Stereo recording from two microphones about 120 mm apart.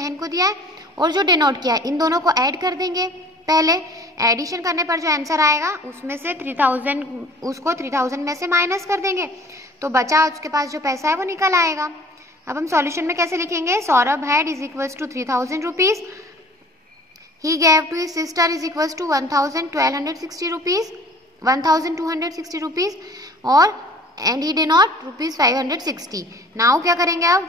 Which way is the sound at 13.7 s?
25° right (ahead or behind).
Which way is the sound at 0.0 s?
30° right (ahead or behind).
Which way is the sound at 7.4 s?
25° right (ahead or behind).